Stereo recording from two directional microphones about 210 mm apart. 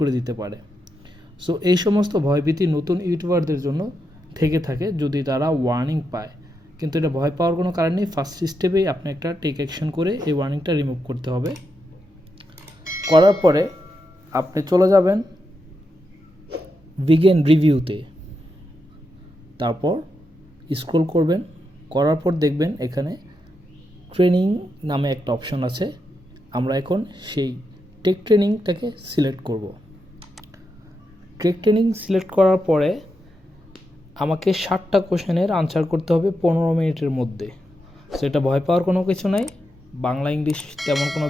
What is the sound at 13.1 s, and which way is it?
Speech, 20° right (ahead or behind).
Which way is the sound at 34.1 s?
Centre (ahead or behind).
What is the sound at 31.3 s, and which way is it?
Speech, 15° right (ahead or behind).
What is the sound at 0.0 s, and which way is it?
Speech, 20° right (ahead or behind).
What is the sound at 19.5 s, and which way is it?
Speech, 20° right (ahead or behind).